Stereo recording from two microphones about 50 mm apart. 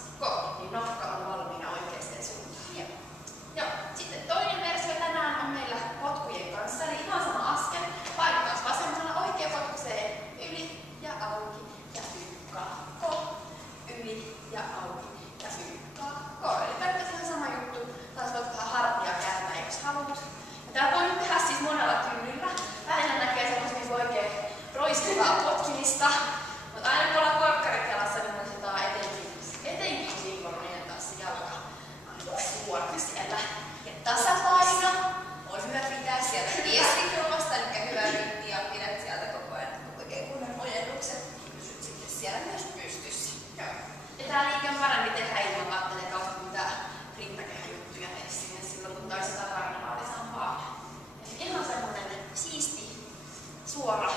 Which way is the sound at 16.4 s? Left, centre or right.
Centre.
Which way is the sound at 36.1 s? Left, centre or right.
Centre.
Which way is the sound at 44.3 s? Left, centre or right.
Centre.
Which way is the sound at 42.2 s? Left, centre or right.
Centre.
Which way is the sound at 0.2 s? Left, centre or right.
Centre.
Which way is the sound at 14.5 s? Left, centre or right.
Centre.